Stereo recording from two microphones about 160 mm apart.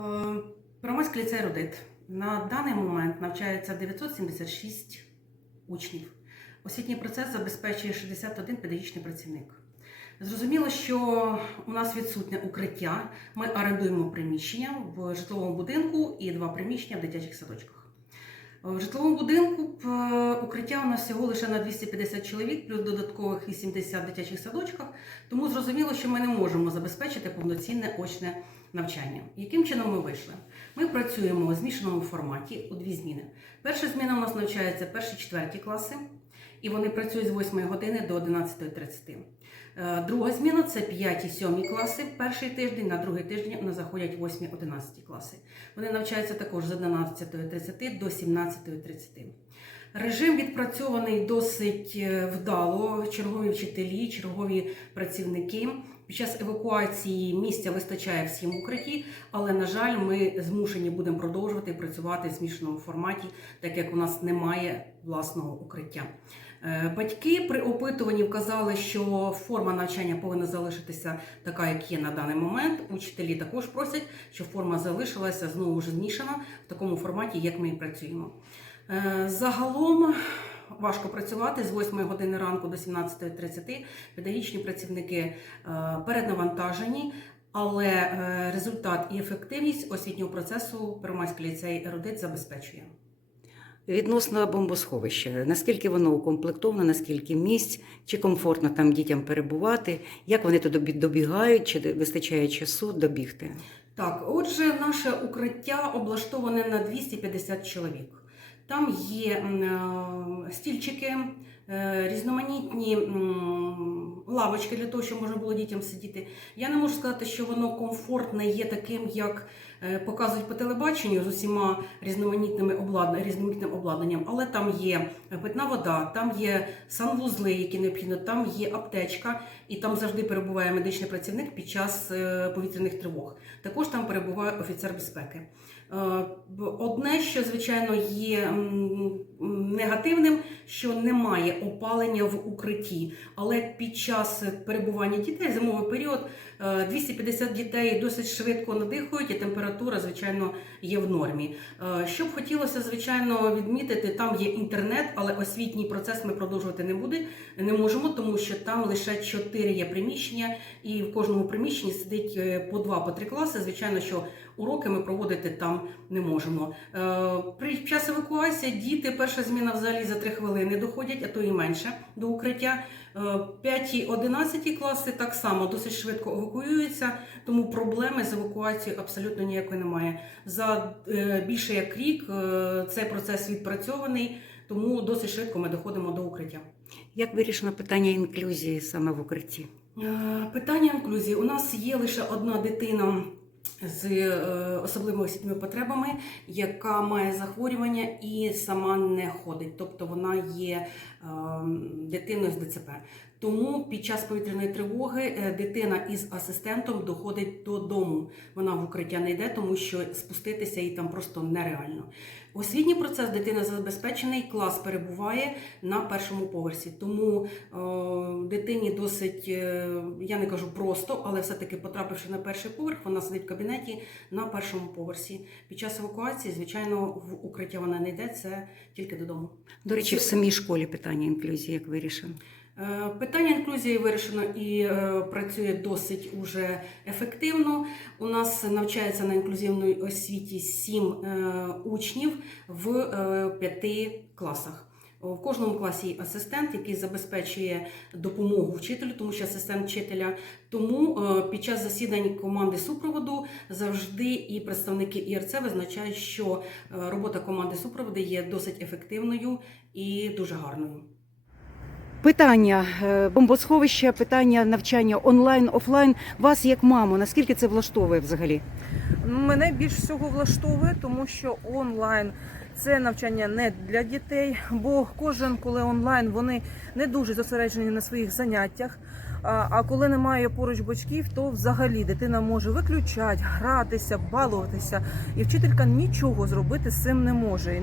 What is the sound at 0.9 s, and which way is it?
Speech, centre (ahead or behind).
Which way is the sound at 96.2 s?
Centre (ahead or behind).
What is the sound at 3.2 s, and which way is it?
Speech, centre (ahead or behind).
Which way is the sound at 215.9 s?
Centre (ahead or behind).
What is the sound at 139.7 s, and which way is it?
A woman's voice, centre (ahead or behind).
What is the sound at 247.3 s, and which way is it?
Speech, centre (ahead or behind).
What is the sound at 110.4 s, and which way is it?
Speech, centre (ahead or behind).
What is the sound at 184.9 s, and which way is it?
Speech, centre (ahead or behind).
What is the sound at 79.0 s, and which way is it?
Speech, centre (ahead or behind).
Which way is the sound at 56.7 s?
Centre (ahead or behind).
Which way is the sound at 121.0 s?
Centre (ahead or behind).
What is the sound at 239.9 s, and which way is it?
Speech, centre (ahead or behind).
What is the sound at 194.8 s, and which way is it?
A woman's voice, centre (ahead or behind).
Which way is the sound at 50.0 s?
Centre (ahead or behind).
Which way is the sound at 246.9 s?
20° right (ahead or behind).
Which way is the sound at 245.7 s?
Centre (ahead or behind).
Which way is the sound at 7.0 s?
Centre (ahead or behind).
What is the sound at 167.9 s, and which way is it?
Speech, centre (ahead or behind).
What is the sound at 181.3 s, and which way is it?
Speech, centre (ahead or behind).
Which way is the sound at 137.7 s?
20° right (ahead or behind).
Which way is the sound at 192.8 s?
Centre (ahead or behind).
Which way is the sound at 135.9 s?
20° right (ahead or behind).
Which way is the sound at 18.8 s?
Centre (ahead or behind).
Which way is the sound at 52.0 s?
Centre (ahead or behind).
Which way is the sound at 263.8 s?
Centre (ahead or behind).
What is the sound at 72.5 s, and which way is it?
Speech, centre (ahead or behind).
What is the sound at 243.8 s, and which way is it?
Speech, centre (ahead or behind).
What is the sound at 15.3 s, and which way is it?
Speech, centre (ahead or behind).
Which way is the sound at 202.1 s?
Centre (ahead or behind).